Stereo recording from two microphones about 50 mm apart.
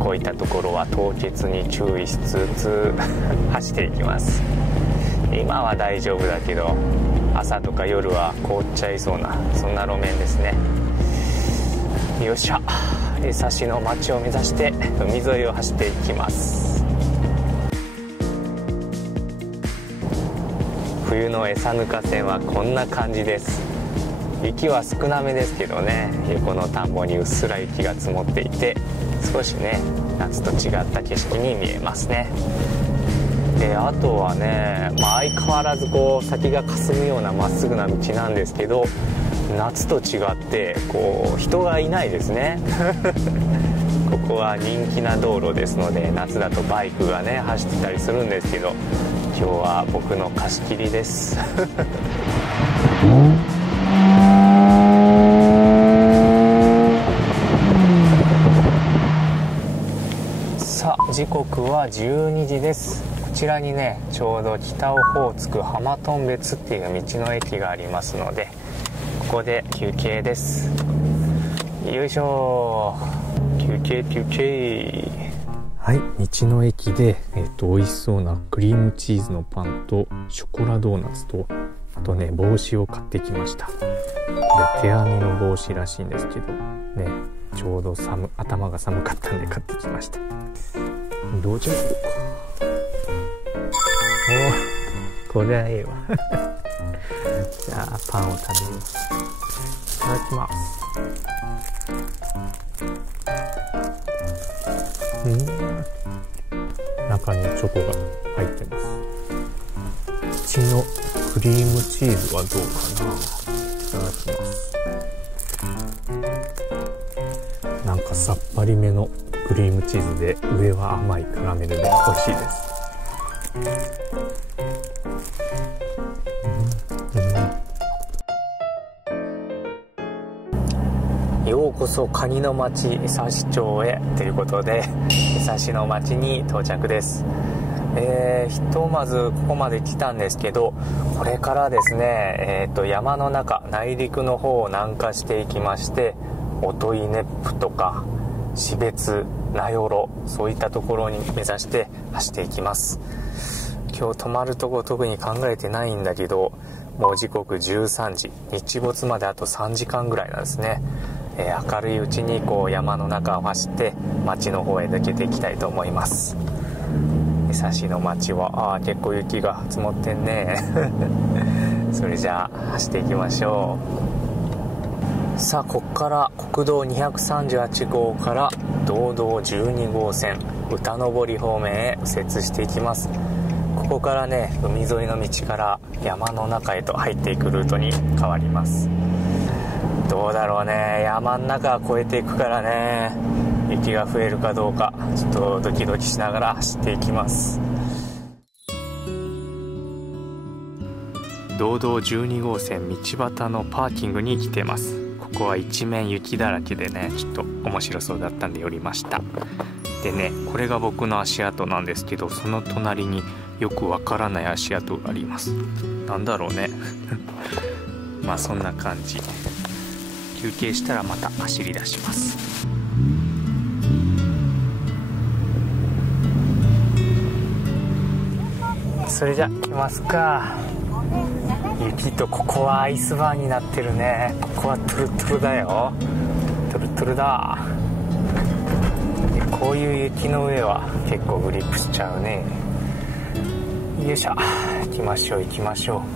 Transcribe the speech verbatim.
こういったところは凍結に注意しつつ走っていきます。今は大丈夫だけど朝とか夜は凍っちゃいそうな、そんな路面ですね。よっしゃ、江差の町を目指して海沿いを走っていきます。冬の江差ぬか線はこんな感じです。雪は少なめですけどね、横の田んぼにうっすら雪が積もっていて、少しね夏と違った景色に見えますね。であとはね、まあ、相変わらずこう先がかすむようなまっすぐな道なんですけど、夏と違ってこう人がいないですねここは人気な道路ですので、夏だとバイクがね走ってたりするんですけど、今日は僕の貸し切りですさあ時刻はじゅうにじです。こちらにねちょうど北オホーツク浜頓別っていう道の駅がありますので、ここで休憩です。よいしょ、休憩休憩。はい、道の駅で、えっと、美味しそうなクリームチーズのパンとショコラドーナツと、あとね帽子を買ってきました。これ手編みの帽子らしいんですけどね、ちょうど寒頭が寒かったんで買ってきました。どうじゃこうか。おこれはええわじゃあパンを食べます。いただきます。うん、中にチョコが入ってます。口のクリームチーズはどうかな。いただきます。なんかさっぱりめのクリームチーズで、上は甘いカラメルで美味しいです。ようこそカニの町江差町へということで、江差の町に到着です。えー、ひとまずここまで来たんですけど、これからですね、えー、と山の中内陸の方を南下していきまして、音威熱府とか標津、名寄、そういったところに目指して走っていきます。今日泊まるとこ特に考えてないんだけど、もう時刻じゅうさんじ、日没まであとさんじかんぐらいなんですね。えー、明るいうちにこう山の中を走って町の方へ抜けていきたいと思います。江差の町はあ結構雪が積もってんねそれじゃあ走っていきましょう。さあここから国道にひゃくさんじゅうはちごうから道道じゅうにごうせん歌登方面へ右折していきます。ここからね海沿いの道から山の中へと入っていくルートに変わります。どうだろうね、山の中は越えていくからね、雪が増えるかどうかちょっとドキドキしながら走っていきます。道道じゅうにごうせん道端のパーキングに来てます。ここは一面雪だらけでね、ちょっと面白そうだったんで寄りました。でね、これが僕の足跡なんですけど、その隣によくわからない足跡があります。なんだろうねまあそんな感じ。休憩したらまた走り出します。それじゃ行きますか。雪とここはアイスバーになってるね。ここはトゥルトゥルだよ、トゥルトゥルだ。でこういう雪の上は結構グリップしちゃうね。よいしょ、行きましょう行きましょう。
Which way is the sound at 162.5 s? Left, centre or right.
Right.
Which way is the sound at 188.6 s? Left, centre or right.
Right.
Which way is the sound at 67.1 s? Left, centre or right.
Right.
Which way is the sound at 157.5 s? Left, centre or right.
Right.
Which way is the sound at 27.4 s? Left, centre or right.
Right.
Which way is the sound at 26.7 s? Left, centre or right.
Right.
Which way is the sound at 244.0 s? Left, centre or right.
Right.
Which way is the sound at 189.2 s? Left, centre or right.
Right.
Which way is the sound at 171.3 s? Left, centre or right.
Right.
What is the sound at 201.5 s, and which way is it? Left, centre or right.
Speech, centre.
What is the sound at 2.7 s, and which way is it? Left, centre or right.
Speech, right.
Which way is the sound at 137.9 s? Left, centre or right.
Right.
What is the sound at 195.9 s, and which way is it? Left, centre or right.
Speech, right.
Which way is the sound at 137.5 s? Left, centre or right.
Right.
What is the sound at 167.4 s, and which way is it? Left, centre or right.
Speech, right.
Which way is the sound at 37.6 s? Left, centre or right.
Right.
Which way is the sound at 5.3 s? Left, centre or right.
Right.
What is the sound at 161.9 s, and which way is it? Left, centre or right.
Speech, right.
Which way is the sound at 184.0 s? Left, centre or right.
Right.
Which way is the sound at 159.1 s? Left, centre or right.
Right.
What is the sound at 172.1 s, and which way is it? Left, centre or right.
Speech, right.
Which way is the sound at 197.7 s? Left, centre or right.
Right.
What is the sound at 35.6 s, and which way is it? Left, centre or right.
Speech, right.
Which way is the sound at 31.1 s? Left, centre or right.
Right.